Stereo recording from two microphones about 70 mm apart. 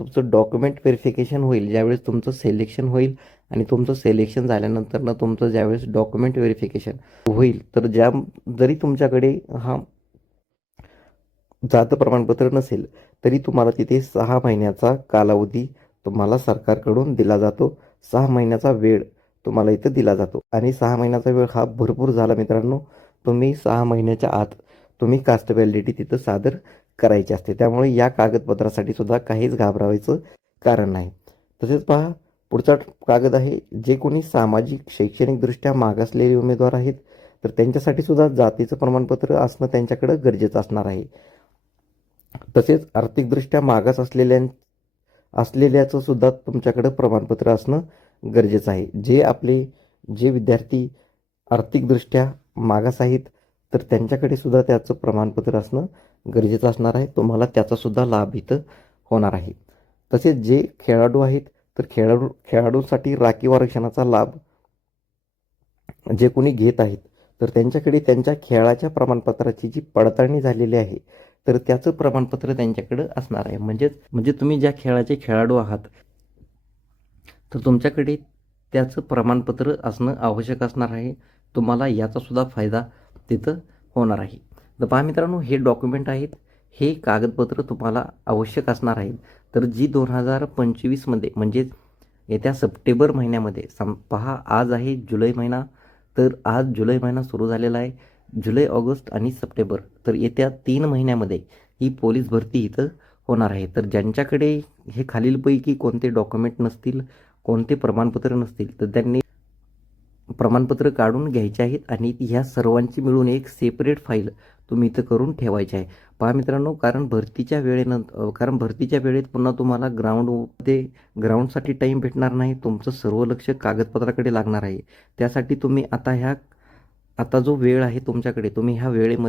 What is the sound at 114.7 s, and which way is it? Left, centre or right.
Speech, left.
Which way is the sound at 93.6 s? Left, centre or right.
Left.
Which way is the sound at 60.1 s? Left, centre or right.
Left.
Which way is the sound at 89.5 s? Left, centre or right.
Left.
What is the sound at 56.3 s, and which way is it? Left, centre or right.
Speech, left.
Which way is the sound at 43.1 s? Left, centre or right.
Left.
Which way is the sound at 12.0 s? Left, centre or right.
Left.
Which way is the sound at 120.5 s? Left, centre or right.
Centre.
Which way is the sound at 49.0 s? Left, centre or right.
Left.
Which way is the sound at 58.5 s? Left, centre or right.
Centre.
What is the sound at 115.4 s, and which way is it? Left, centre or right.
Speech, left.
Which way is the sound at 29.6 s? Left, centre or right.
Left.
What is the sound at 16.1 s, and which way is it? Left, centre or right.
Speech, left.